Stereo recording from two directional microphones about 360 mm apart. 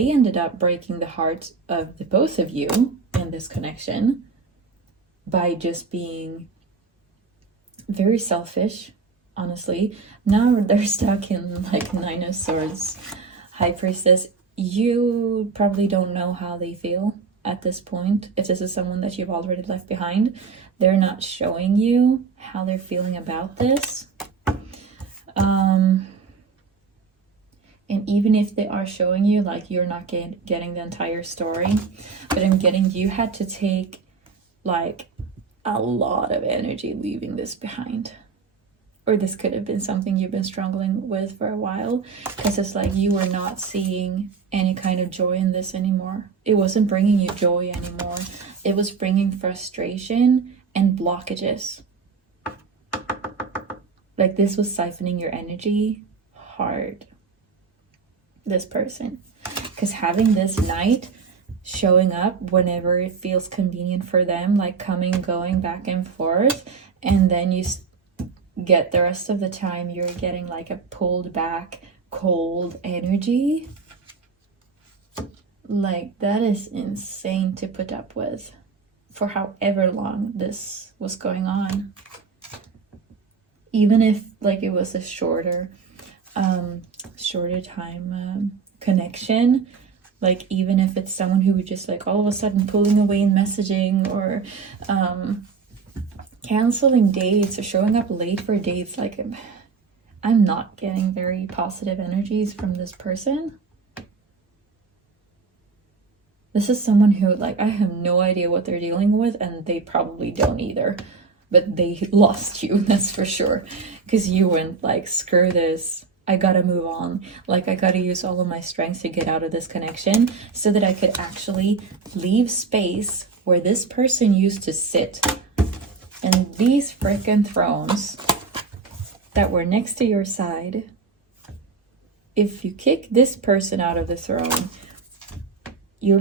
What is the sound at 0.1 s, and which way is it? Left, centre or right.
Speech, centre.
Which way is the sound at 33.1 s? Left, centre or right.
Centre.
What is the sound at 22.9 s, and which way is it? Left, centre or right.
Speech, centre.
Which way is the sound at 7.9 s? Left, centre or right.
Centre.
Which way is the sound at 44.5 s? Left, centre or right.
Centre.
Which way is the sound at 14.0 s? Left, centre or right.
Centre.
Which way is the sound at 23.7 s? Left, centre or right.
Centre.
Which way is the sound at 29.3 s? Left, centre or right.
Centre.